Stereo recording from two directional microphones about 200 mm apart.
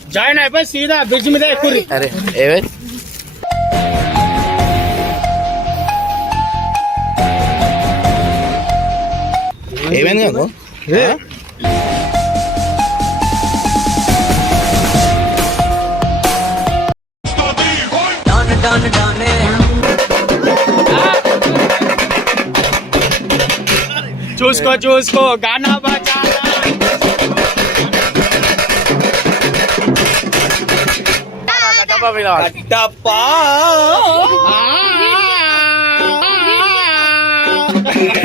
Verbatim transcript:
Join అయిపోయి సీదా bridge మీద ఎక్కుర్రి. అరే ఏవే ఏమైంది కాదు చూసుకో చూసుకో గానా బాజా కట్టప్ప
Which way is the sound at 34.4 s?
45° left (ahead or behind).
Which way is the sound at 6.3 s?
Centre (ahead or behind).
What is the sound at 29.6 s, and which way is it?
Music, 40° right (ahead or behind).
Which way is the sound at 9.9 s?
40° left (ahead or behind).